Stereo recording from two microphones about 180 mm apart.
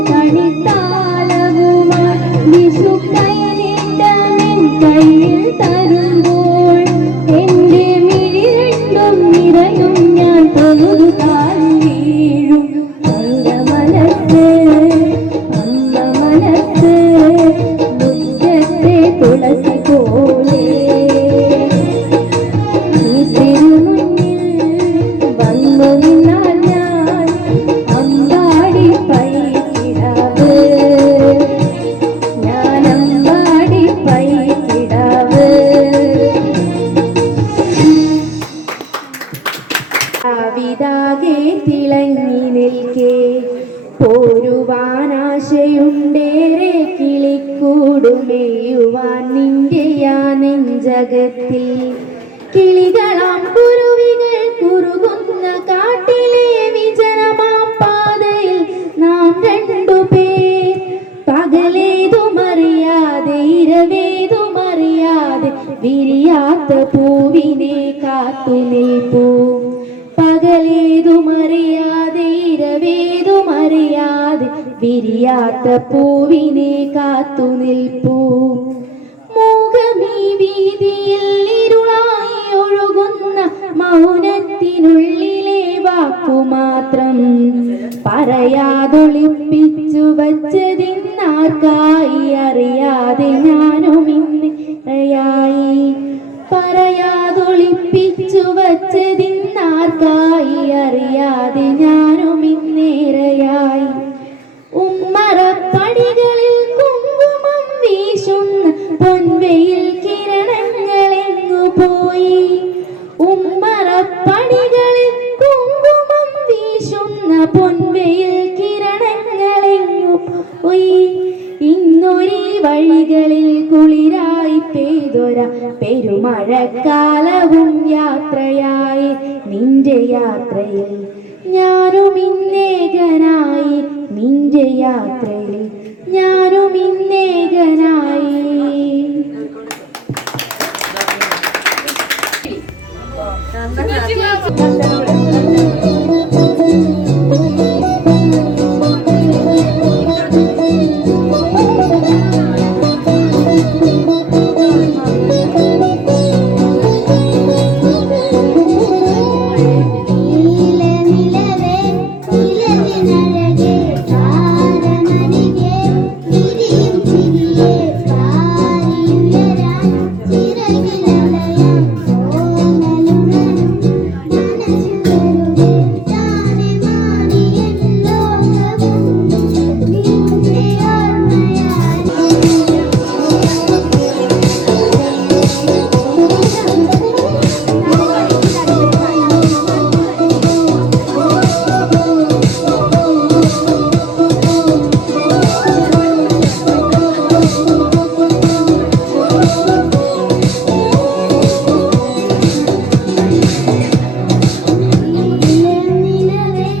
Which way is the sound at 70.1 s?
40° right (ahead or behind).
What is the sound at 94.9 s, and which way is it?
Female singing, 40° right (ahead or behind).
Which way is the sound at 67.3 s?
40° right (ahead or behind).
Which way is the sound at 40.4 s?
45° right (ahead or behind).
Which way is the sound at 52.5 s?
45° right (ahead or behind).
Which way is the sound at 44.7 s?
45° right (ahead or behind).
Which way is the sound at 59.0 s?
40° right (ahead or behind).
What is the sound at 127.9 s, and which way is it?
Child singing, 40° right (ahead or behind).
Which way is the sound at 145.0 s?
35° right (ahead or behind).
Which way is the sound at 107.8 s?
40° right (ahead or behind).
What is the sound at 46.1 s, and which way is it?
Music, 45° right (ahead or behind).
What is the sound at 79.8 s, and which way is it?
Music, 40° right (ahead or behind).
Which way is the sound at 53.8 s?
40° right (ahead or behind).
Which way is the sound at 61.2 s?
45° right (ahead or behind).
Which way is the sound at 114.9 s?
40° right (ahead or behind).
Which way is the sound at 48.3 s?
45° right (ahead or behind).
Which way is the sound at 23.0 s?
40° right (ahead or behind).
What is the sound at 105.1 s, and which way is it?
Child singing, 40° right (ahead or behind).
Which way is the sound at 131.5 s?
40° right (ahead or behind).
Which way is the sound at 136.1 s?
40° right (ahead or behind).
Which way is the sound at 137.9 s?
40° right (ahead or behind).